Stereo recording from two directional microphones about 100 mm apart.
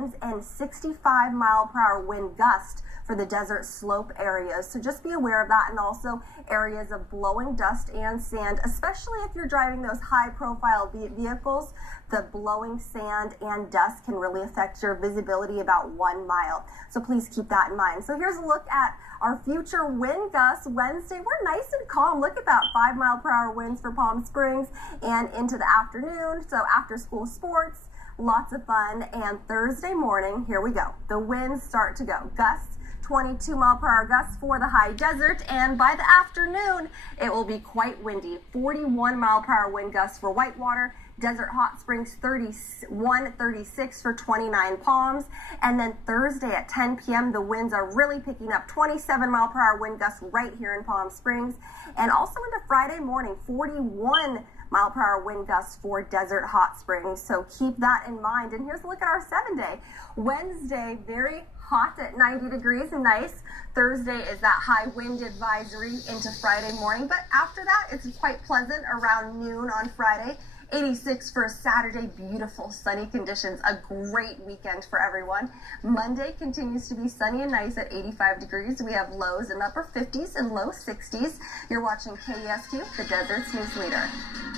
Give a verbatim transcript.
and sixty-five mile per hour wind gust for the desert slope areas. So just be aware of that, and also areas of blowing dust and sand, especially if you're driving those high profile vehicles. The blowing sand and dust can really affect your visibility about one mile. So please keep that in mind. So here's a look at our future wind gusts Wednesday. We're nice and calm. Look at that, five mile per hour winds for Palm Springs and into the afternoon. So after school sports, lots of fun. And Thursday morning, here we go. The winds start to go. Gusts, twenty-two mile per hour gusts for the high desert, and by the afternoon it will be quite windy. forty-one mile per hour wind gusts for Whitewater, Desert Hot Springs thirty-one, thirty-six for twenty-nine Palms, and then Thursday at ten p m the winds are really picking up. twenty-seven mile per hour wind gusts right here in Palm Springs, and also into Friday morning, forty-one mile per hour wind gusts for Desert Hot Springs. So keep that in mind. And here's a look at our seven day. Wednesday, very hot at ninety degrees and nice. Thursday is that high wind advisory into Friday morning, but after that it's quite pleasant around noon on Friday. eighty-six for Saturday, beautiful sunny conditions, a great weekend for everyone. Monday continues to be sunny and nice at eighty-five degrees. We have lows in upper fifties and low sixties. You're watching K E S Q, the Desert's news leader.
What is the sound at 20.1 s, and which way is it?
A woman's voice, 40° right (ahead or behind).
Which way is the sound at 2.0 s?
25° right (ahead or behind).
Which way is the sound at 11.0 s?
40° right (ahead or behind).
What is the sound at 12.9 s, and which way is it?
A woman's voice, 40° right (ahead or behind).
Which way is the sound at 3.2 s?
40° right (ahead or behind).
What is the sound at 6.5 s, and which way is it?
A woman's voice, 35° right (ahead or behind).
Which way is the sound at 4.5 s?
35° right (ahead or behind).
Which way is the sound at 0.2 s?
30° right (ahead or behind).